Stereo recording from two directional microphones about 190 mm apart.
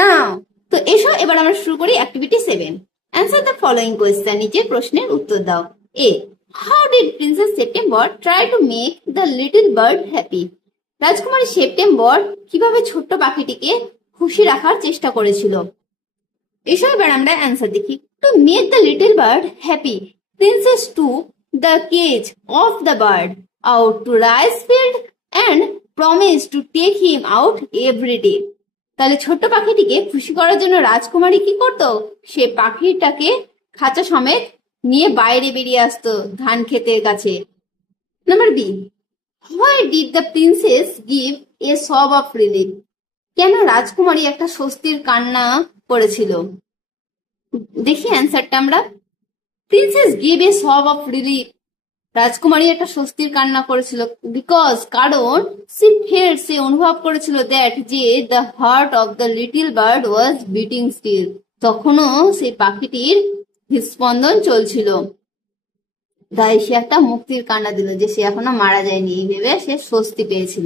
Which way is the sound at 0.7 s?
30° left (ahead or behind).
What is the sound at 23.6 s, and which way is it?
A child's voice, 30° left (ahead or behind).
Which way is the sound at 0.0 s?
10° left (ahead or behind).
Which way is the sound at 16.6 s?
40° left (ahead or behind).